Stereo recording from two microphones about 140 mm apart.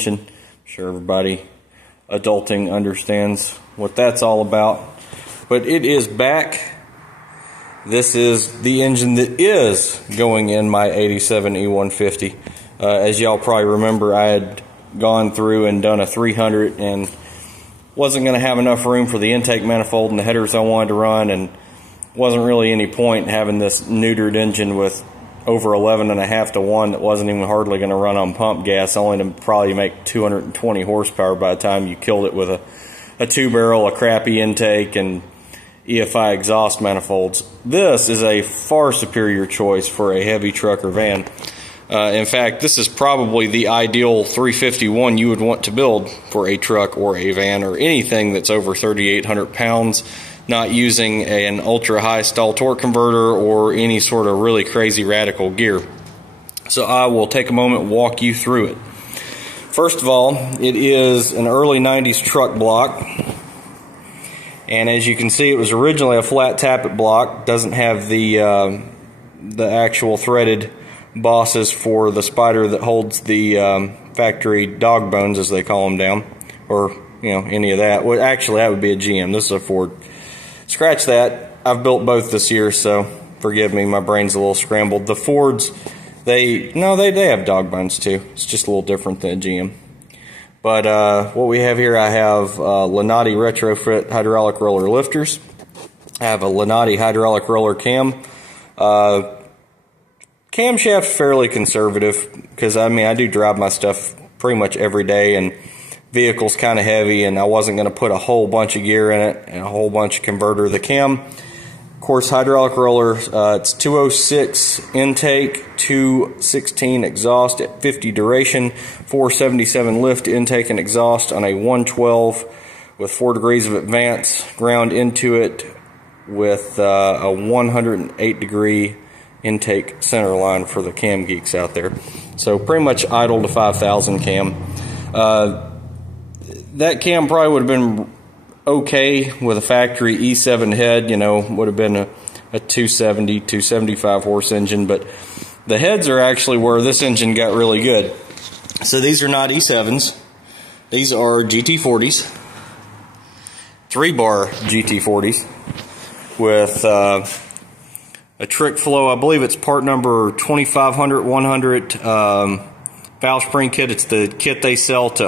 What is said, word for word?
I'm sure everybody adulting understands what that's all about. But it is back. This is the engine that is going in my eighty-seven E one fifty. Uh, as y'all probably remember, I had gone through and done a three hundred and wasn't going to have enough room for the intake manifold and the headers I wanted to run, and wasn't really any point having this neutered engine with over eleven and a half to one that wasn't even hardly going to run on pump gas, only to probably make two hundred twenty horsepower by the time you killed it with a, a two barrel, a crappy intake, and E F I exhaust manifolds. This is a far superior choice for a heavy truck or van. Uh, in fact, this is probably the ideal three fifty-one you would want to build for a truck or a van or anything that's over thirty-eight hundred pounds, not using a, an ultra high stall torque converter or any sort of really crazy radical gear. So I will take a moment and walk you through it. First of all, it is an early nineties truck block. And as you can see, it was originally a flat tappet block. Doesn't have the uh, the actual threaded bosses for the spider that holds the um, factory dog bones, as they call them, down, or you know, any of that. Well, actually, that would be a G M. This is a Ford. Scratch that. I've built both this year, so forgive me. My brain's a little scrambled. The Fords, they no, they they have dog bones too. It's just a little different than a G M. But uh, what we have here, I have uh, Lenati retrofit hydraulic roller lifters. I have a Lenati hydraulic roller cam. Uh, camshaft fairly conservative, because I mean I do drive my stuff pretty much every day, and vehicle's kind of heavy, and I wasn't going to put a whole bunch of gear in it and a whole bunch of converter. The cam, of course, hydraulic roller. Uh, it's two oh six intake, two sixteen exhaust at fifty duration, four seventy-seven lift intake and exhaust on a one twelve with four degrees of advance, ground into it with uh, a one hundred eight degree intake center line for the cam geeks out there. So pretty much idle to five thousand cam. Uh, that cam probably would have been okay with a factory E seven head, you know, would have been a, a two seventy, two seventy-five horse engine, but the heads are actually where this engine got really good. So these are not E sevens, these are G T forties, three bar G T forties with uh, a trick flow. I believe it's part number twenty-five hundred, one hundred um, valve spring kit. It's the kit they sell to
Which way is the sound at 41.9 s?
Centre (ahead or behind).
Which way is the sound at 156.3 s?
15° left (ahead or behind).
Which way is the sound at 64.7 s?
55° left (ahead or behind).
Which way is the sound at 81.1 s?
15° left (ahead or behind).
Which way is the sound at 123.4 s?
40° left (ahead or behind).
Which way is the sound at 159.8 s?
15° left (ahead or behind).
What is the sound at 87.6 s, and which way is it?
Speech, 10° left (ahead or behind).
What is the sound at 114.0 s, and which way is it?
Speech, 45° left (ahead or behind).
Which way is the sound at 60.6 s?
45° left (ahead or behind).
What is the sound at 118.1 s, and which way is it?
Speech, 40° left (ahead or behind).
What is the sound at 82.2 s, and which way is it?
A man's voice, 45° left (ahead or behind).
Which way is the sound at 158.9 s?
65° left (ahead or behind).